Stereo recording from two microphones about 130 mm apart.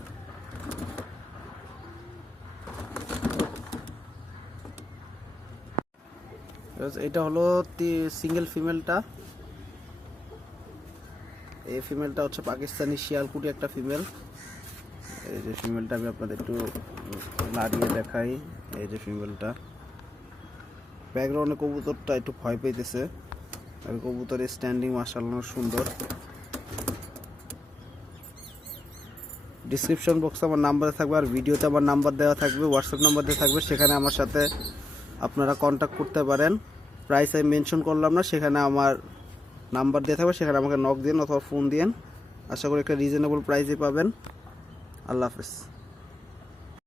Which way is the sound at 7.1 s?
10° right (ahead or behind).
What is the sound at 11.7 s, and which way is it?
Speech, 25° right (ahead or behind).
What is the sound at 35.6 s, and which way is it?
Speech, 10° right (ahead or behind).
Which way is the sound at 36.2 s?
25° right (ahead or behind).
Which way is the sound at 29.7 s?
Centre (ahead or behind).